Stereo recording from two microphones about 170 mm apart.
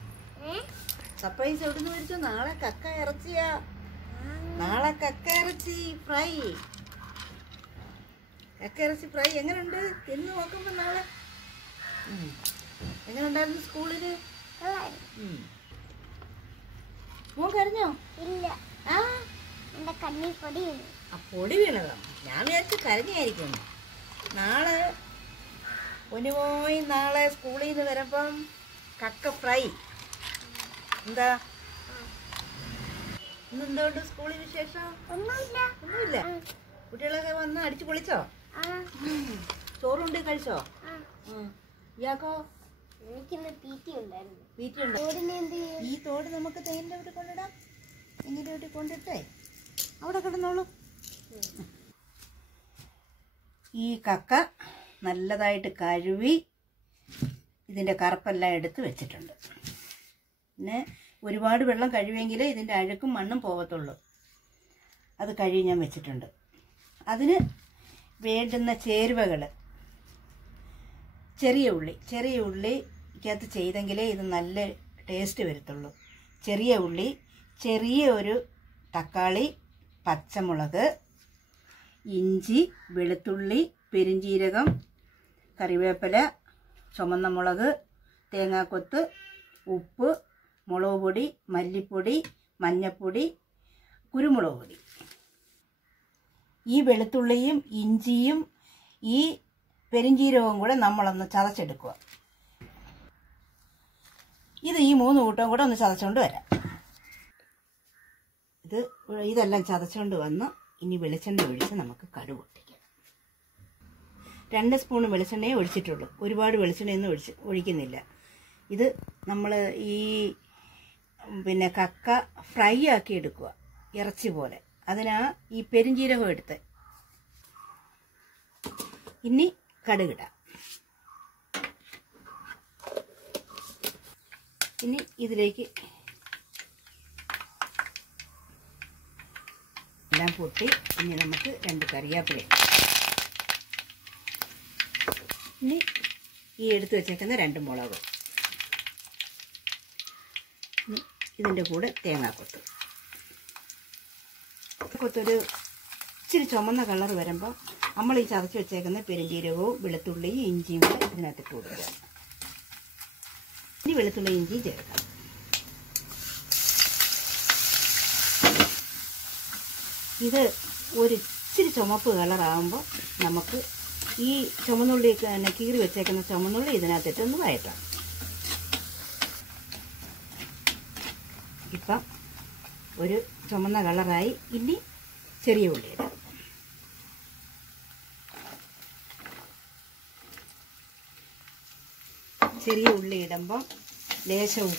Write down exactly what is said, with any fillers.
Surprise എവിടുന്ന് മേടിച്ചു? നാളെ കക്ക ഇറച്ചിയാ. നാളെ കക്ക ഇറച്ചി ഫ്രൈ. കക്ക ഇറച്ചി ഫ്രൈ എങ്ങനെയുണ്ട് എന്ന് നോക്കുമ്പോ നാളെ എങ്ങനെ ഉണ്ടായിരുന്നു സ്കൂളില്? മോൻ കരഞ്ഞോ? ഇല്ല. ആ കണ്ണിൽ പൊടി വീണു. ആ പൊടി വീണതാ. ഞാൻ വിചാരിച്ചു കരഞ്ഞായിരിക്കും. നാളെ പൊന്നുപോയി നാളെ സ്കൂളിൽ നിന്ന് വരുമ്പം കക്ക ഫ്രൈ. എന്താ ഇന്നെന്തുകൊണ്ട് സ്കൂളിൽ വിശേഷം? ഒന്നുമില്ല. ഒന്നുമില്ല. കുട്ടികളൊക്കെ വന്ന് അടിച്ചു പൊളിച്ചോ? ചോറുണ്ട് കഴിച്ചോ? ഇയാക്കോ? എനിക്കിന്ന് പീറ്റി ഉണ്ടായിരുന്നു. പീറ്റി ഉണ്ട്. ഈ തോട് നമുക്ക് തേനിന്റെ വീട്ടിൽ കൊണ്ടിടാം. എന്നിന്റെ വീട്ടിൽ കൊണ്ടിട്ടേ അവിടെ കിടന്നോളൂ. ഈ കക്ക നല്ലതായിട്ട് കഴുകി ഇതിൻ്റെ കറുപ്പെല്ലാം എടുത്ത് വെച്ചിട്ടുണ്ട്. പിന്നെ ഒരുപാട് വെള്ളം കഴുകിയെങ്കിലേ ഇതിൻ്റെ അഴുക്കും മണ്ണും പോകത്തുള്ളൂ. അത് കഴുകി ഞാൻ വെച്ചിട്ടുണ്ട്. അതിന് വേണ്ടുന്ന ചേരുവകൾ ചെറിയ ഉള്ളി. ചെറിയ ഉള്ളിക്കകത്ത് ചെയ്തെങ്കിലേ ഇത് നല്ല ടേസ്റ്റ് വരത്തുള്ളൂ. ചെറിയ ഉള്ളി, ചെറിയ ഒരു തക്കാളി, പച്ചമുളക്, ഇഞ്ചി, വെളുത്തുള്ളി, പെരിഞ്ചീരകം, കറിവേപ്പില, ചുമന്ന മുളക്, തേങ്ങാക്കൊത്ത്, ഉപ്പ്, മുളക് പൊടി, മല്ലിപ്പൊടി, മഞ്ഞൾപ്പൊടി, കുരുമുളക് പൊടി. ഈ വെളുത്തുള്ളിയും ഇഞ്ചിയും ഈ പെരിഞ്ചീരകവും കൂടെ നമ്മളൊന്ന് ചതച്ചെടുക്കുക. ഇത് ഈ മൂന്ന് കൂട്ടവും കൂടെ ഒന്ന് ചതച്ചുകൊണ്ട് വരാം. ഇത് ഇതെല്ലാം ചതച്ചുകൊണ്ട് വന്ന് ഇനി വെളിച്ചെണ്ണ ഒഴിച്ച് നമുക്ക് കടുക് പൊട്ടിക്കാം. രണ്ട് സ്പൂൺ വെളിച്ചെണ്ണയെ ഒഴിച്ചിട്ടുള്ളൂ. ഒരുപാട് വെളിച്ചെണ്ണയൊന്നും ഒഴിച്ച് ഒഴിക്കുന്നില്ല. ഇത് നമ്മൾ ഈ പിന്നെ കക്ക ഫ്രൈ ആക്കി എടുക്കുക, ഇറച്ചി പോലെ. അതിനാ ഈ പെരിഞ്ചീരകം എടുത്ത്. ഇനി കടുകിടാം. ഇനി ഇതിലേക്ക് എല്ലാം പൊട്ടി. ഇനി നമുക്ക് രണ്ട് കറിവേപ്പില. ഇനി ഈ എടുത്തു വെച്ചേക്കുന്ന രണ്ട് മുളക്. ഇതിൻ്റെ കൂടെ തേങ്ങാക്കൊത്ത്. കൊത്തൊരു ഇച്ചിരി ചുമന്ന കളർ വരുമ്പോൾ നമ്മൾ ഈ ചതച്ച് വെച്ചേക്കുന്ന പെരിഞ്ചീരകവും വെളുത്തുള്ളിയും ഇഞ്ചിയും കൂടെ ഇതിനകത്തിട്ട് കൊടുക്കുക. ഇനി വെളുത്തുള്ളി ഇഞ്ചിയും ചേർക്കാം. ഇത് ഒരു ഇച്ചിരി ചുമപ്പ് കളറാകുമ്പോൾ നമുക്ക് ഈ ചുമന്നുള്ളിയൊക്കെ തന്നെ കീറി വെച്ചേക്കുന്ന ചുമന്നുള്ളി ഇതിനകത്തിട്ട് ഒന്ന് വഴറ്റാം. ഇപ്പം ഒരു ചുമന്ന കളറായി. ഇനി ചെറിയ ഉള്ളി ഇടാം. ചെറിയ ഉള്ളി ഇടുമ്പം ലേശം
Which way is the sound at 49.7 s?
5° left (ahead or behind).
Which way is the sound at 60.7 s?
10° right (ahead or behind).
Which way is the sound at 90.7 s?
10° left (ahead or behind).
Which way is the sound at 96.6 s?
20° left (ahead or behind).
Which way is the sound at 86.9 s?
10° left (ahead or behind).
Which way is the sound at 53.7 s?
10° right (ahead or behind).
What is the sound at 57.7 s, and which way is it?
Speech, 5° right (ahead or behind).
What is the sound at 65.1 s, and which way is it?
A woman's voice, 15° right (ahead or behind).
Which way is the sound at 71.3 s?
Centre (ahead or behind).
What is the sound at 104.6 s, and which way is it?
A woman's voice, 30° left (ahead or behind).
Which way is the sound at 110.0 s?
55° right (ahead or behind).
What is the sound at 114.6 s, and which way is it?
Speech, 40° right (ahead or behind).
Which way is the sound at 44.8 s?
40° right (ahead or behind).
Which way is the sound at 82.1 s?
Centre (ahead or behind).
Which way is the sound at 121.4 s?
50° right (ahead or behind).